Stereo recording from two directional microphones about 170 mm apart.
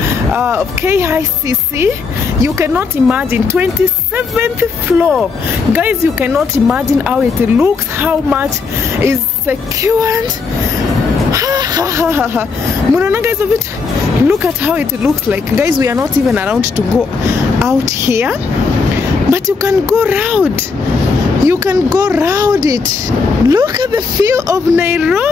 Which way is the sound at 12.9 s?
15° right (ahead or behind).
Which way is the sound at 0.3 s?
15° right (ahead or behind).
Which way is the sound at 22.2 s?
20° right (ahead or behind).